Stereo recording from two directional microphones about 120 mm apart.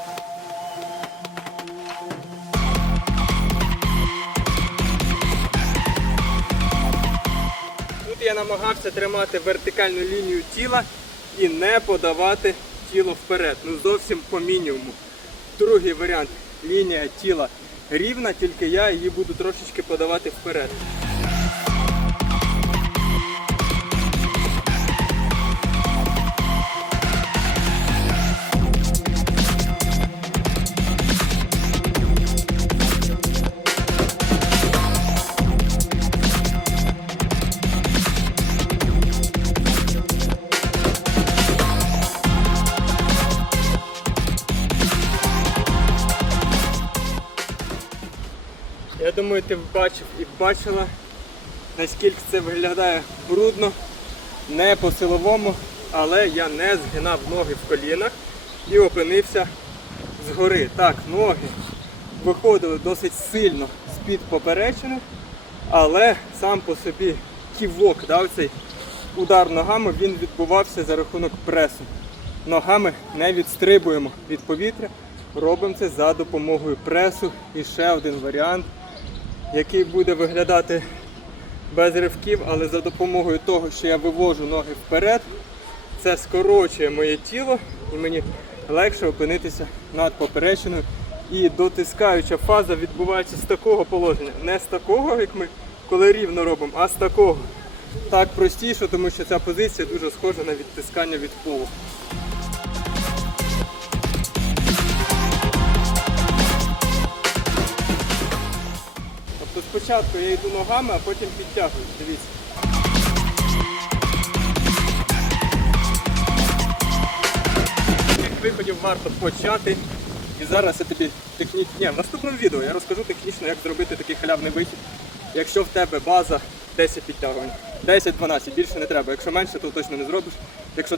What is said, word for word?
Тут я намагався тримати вертикальну лінію тіла і не подавати тіло вперед. Ну зовсім по мінімуму. Другий варіант. Лінія тіла рівна, тільки я її буду трошечки подавати вперед. Я думаю, ти бачив і бачила, наскільки це виглядає брудно, не по-силовому, але я не згинав ноги в колінах і опинився згори. Так, ноги виходили досить сильно з-під поперечини, але сам по собі ківок, да, цей удар ногами, він відбувався за рахунок пресу. Ногами не відстрибуємо від повітря, робимо це за допомогою пресу. І ще один варіант, який буде виглядати без ривків, але за допомогою того, що я вивожу ноги вперед, це скорочує моє тіло і мені легше опинитися над поперечиною. І дотискаюча фаза відбувається з такого положення. Не з такого, як ми коли рівно робимо, а з такого. Так простіше, тому що ця позиція дуже схожа на відтискання від полу. Тобто спочатку я йду ногами, а потім підтягую. Дивіться. Цих виходів варто почати. І зараз я тобі технічно... Ні, в наступному відео я розкажу технічно, як зробити такий халявний вихід. Якщо в тебе база десять підтягувань. десять-дванадцять, більше не треба. Якщо менше, то точно не зробиш. Якщо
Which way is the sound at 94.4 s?
20° left (ahead or behind).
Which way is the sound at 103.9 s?
Centre (ahead or behind).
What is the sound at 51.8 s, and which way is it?
Speech, 20° left (ahead or behind).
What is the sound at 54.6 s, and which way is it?
Speech, 30° left (ahead or behind).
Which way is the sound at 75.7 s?
20° left (ahead or behind).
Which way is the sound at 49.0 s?
10° left (ahead or behind).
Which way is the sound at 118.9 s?
15° left (ahead or behind).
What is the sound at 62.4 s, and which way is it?
Speech, 25° left (ahead or behind).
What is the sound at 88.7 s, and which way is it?
Speech, 20° left (ahead or behind).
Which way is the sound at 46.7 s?
Centre (ahead or behind).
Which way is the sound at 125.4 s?
25° left (ahead or behind).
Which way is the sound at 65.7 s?
25° left (ahead or behind).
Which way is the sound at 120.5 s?
25° left (ahead or behind).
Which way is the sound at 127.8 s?
25° left (ahead or behind).